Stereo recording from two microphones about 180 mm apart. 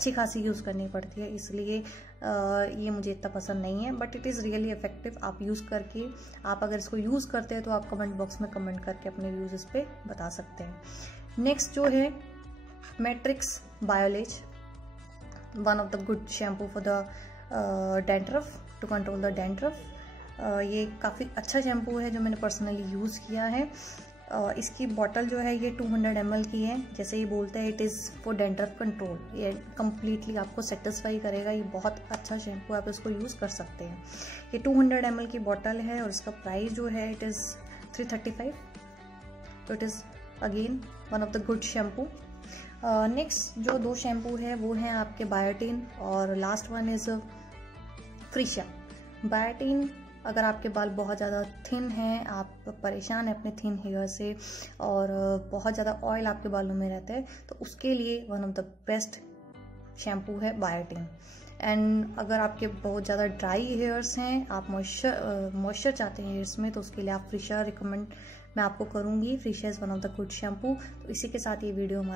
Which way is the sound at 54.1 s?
15° left (ahead or behind).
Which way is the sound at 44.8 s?
15° left (ahead or behind).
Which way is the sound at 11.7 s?
15° left (ahead or behind).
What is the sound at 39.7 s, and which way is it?
A woman's voice, 15° left (ahead or behind).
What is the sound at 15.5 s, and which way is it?
A woman's voice, 15° left (ahead or behind).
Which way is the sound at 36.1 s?
15° left (ahead or behind).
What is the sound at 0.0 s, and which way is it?
A woman's voice, 15° left (ahead or behind).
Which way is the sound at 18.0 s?
15° left (ahead or behind).